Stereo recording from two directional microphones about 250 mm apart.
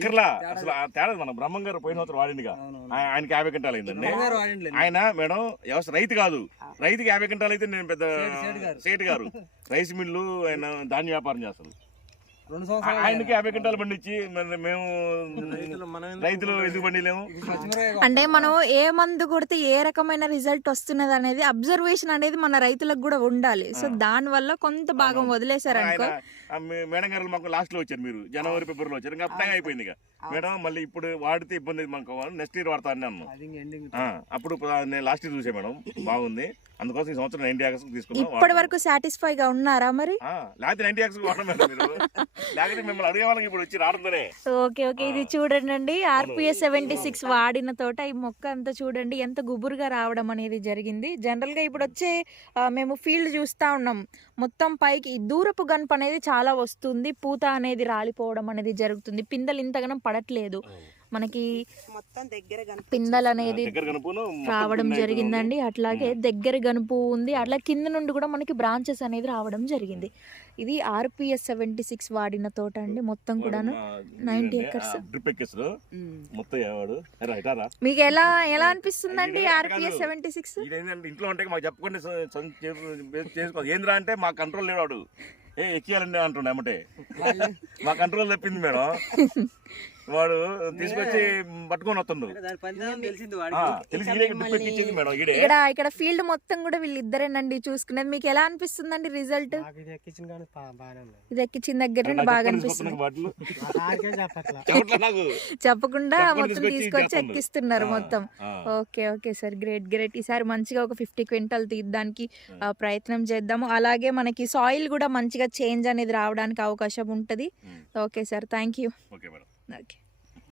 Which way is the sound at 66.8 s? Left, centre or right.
Left.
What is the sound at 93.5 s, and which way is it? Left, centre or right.
A man's voice, centre.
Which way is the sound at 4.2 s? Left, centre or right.
Left.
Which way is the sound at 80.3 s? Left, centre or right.
Centre.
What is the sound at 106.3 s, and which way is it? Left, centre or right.
Speech, right.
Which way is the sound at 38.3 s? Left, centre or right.
Centre.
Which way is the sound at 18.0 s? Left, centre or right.
Centre.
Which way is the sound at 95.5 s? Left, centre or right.
Centre.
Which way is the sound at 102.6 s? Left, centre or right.
Right.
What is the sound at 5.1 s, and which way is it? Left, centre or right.
A man's voice, centre.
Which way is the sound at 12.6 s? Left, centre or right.
Left.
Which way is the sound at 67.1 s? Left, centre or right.
Centre.